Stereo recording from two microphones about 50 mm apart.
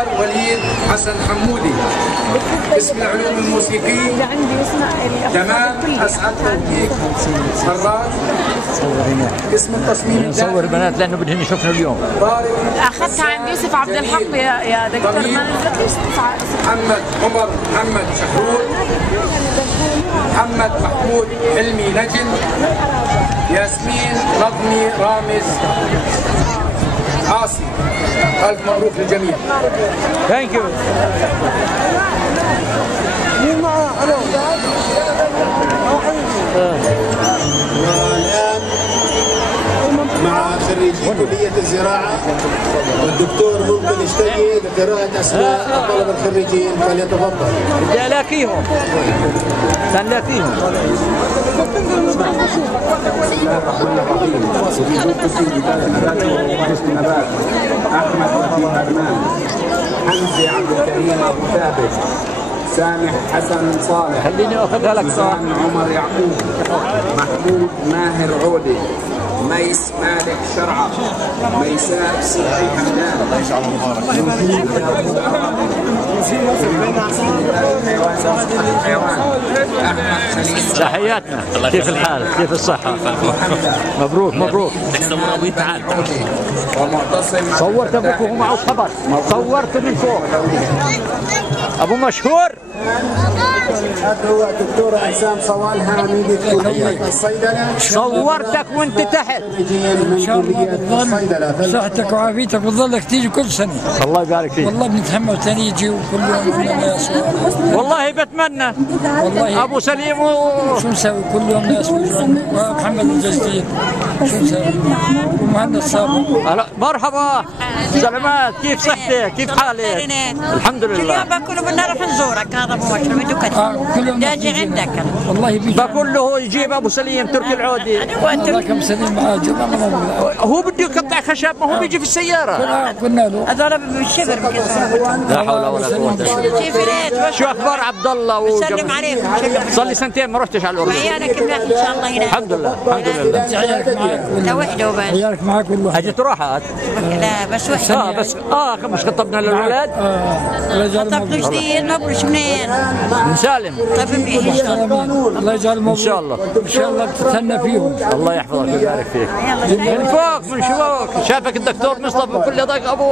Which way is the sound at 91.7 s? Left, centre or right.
Centre.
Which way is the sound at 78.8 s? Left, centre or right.
Right.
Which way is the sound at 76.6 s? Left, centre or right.
Right.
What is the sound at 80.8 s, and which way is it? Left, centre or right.
Speech, centre.